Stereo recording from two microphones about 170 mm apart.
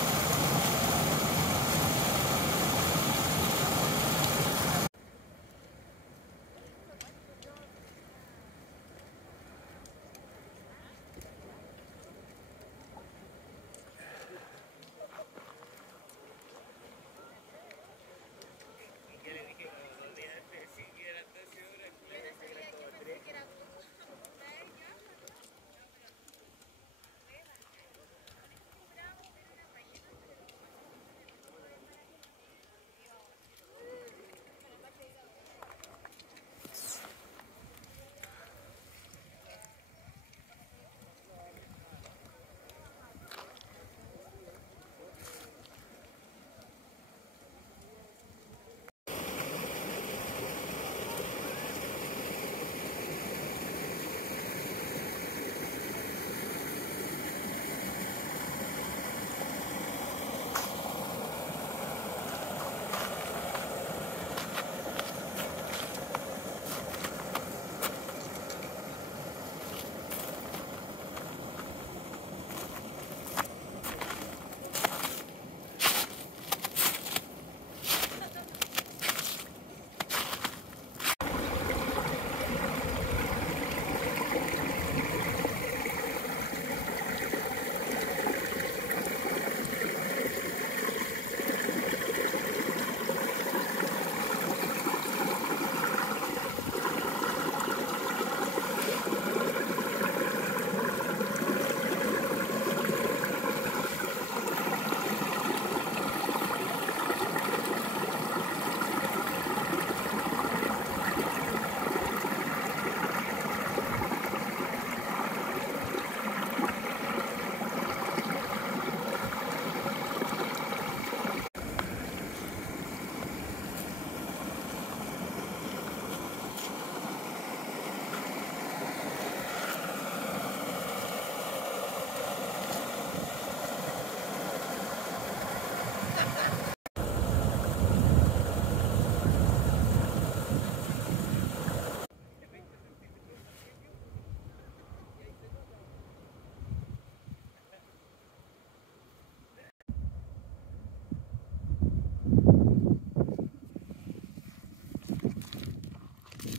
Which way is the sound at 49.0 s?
45° left (ahead or behind).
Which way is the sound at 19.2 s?
80° left.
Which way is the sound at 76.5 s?
Centre (ahead or behind).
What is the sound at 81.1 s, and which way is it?
Trickle, 35° left (ahead or behind).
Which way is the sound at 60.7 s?
25° left (ahead or behind).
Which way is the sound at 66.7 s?
Centre (ahead or behind).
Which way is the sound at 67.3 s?
Centre (ahead or behind).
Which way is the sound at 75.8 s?
Centre (ahead or behind).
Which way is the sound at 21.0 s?
75° left (ahead or behind).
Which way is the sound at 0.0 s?
20° right (ahead or behind).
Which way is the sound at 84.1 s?
50° left (ahead or behind).